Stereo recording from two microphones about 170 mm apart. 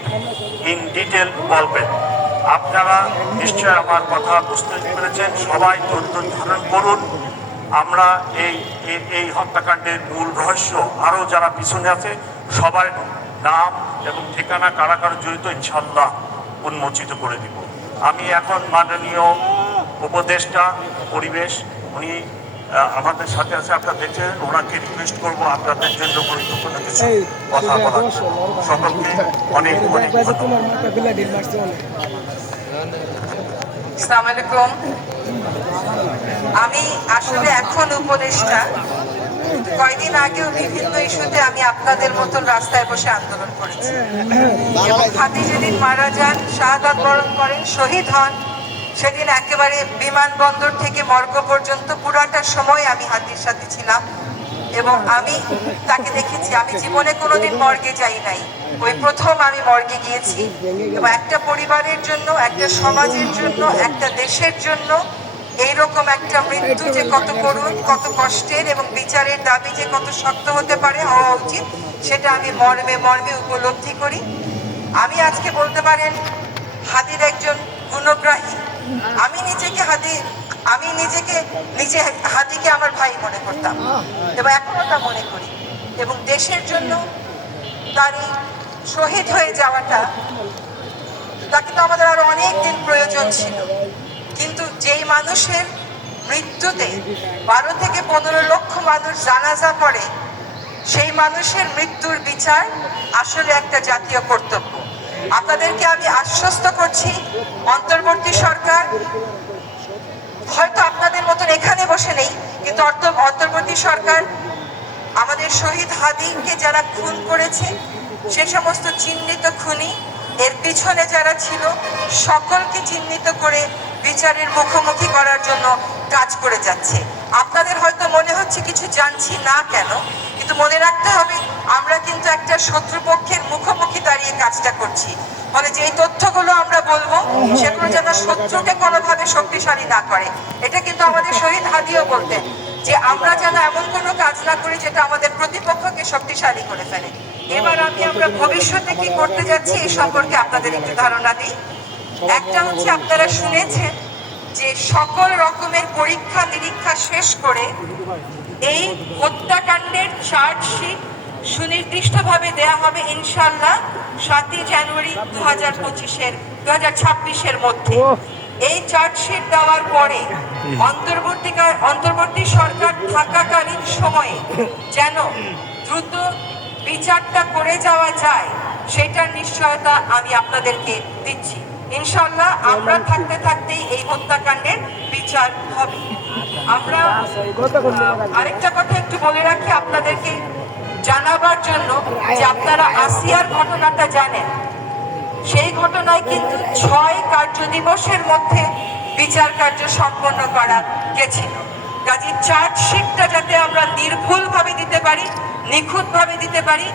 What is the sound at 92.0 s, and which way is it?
Music, 20° left (ahead or behind).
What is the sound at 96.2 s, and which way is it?
A man's voice, 20° left (ahead or behind).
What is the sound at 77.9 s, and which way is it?
A man's voice, 15° left (ahead or behind).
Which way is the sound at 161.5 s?
10° left (ahead or behind).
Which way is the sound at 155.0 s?
10° left (ahead or behind).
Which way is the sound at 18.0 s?
Centre (ahead or behind).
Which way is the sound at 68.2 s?
15° left (ahead or behind).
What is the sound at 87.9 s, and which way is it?
A man's voice, 20° left (ahead or behind).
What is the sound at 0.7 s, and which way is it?
A man's voice, 10° left (ahead or behind).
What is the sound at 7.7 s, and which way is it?
A man's voice, 5° left (ahead or behind).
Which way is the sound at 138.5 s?
15° left (ahead or behind).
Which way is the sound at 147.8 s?
10° left (ahead or behind).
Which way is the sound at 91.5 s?
20° left (ahead or behind).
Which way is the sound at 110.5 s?
15° left (ahead or behind).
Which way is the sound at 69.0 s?
15° left (ahead or behind).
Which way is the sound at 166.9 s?
10° left (ahead or behind).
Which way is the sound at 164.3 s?
10° left (ahead or behind).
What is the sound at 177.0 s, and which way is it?
A man's voice, 10° left (ahead or behind).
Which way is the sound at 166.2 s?
45° left (ahead or behind).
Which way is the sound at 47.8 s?
15° left (ahead or behind).